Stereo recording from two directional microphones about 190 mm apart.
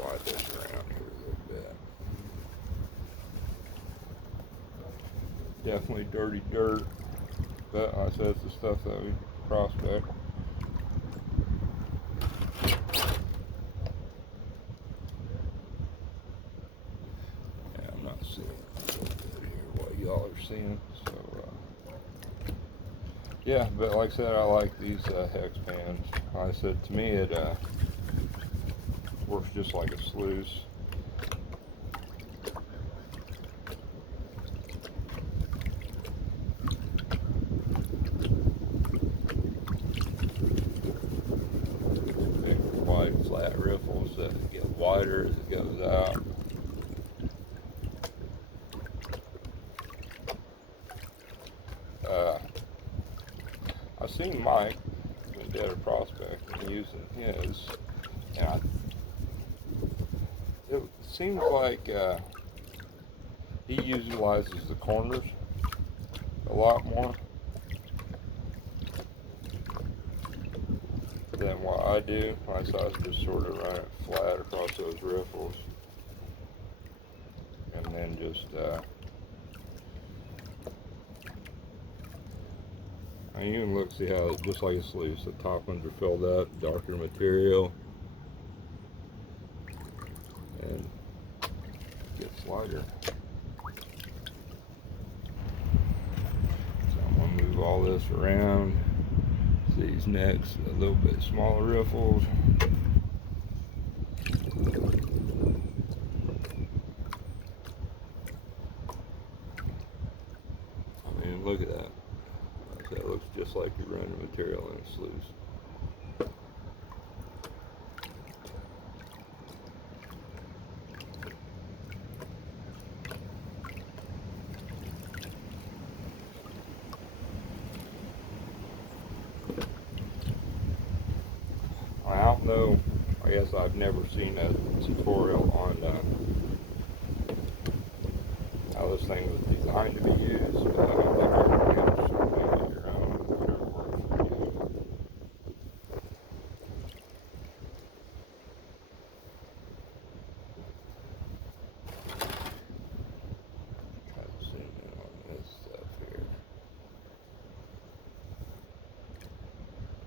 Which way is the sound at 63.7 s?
25° left (ahead or behind).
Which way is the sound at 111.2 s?
25° left (ahead or behind).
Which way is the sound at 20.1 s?
25° left (ahead or behind).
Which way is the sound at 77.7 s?
25° left (ahead or behind).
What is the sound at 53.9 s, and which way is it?
Speech, 25° left (ahead or behind).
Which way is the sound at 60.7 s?
20° left (ahead or behind).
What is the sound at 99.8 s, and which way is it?
Speech, 25° left (ahead or behind).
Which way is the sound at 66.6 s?
20° left (ahead or behind).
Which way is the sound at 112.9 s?
25° left (ahead or behind).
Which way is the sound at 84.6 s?
30° left (ahead or behind).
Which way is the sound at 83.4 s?
25° left (ahead or behind).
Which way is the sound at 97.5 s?
20° left (ahead or behind).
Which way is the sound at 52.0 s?
25° left (ahead or behind).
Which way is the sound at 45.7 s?
25° left (ahead or behind).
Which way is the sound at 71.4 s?
25° left (ahead or behind).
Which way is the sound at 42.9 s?
25° left (ahead or behind).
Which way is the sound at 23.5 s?
25° left (ahead or behind).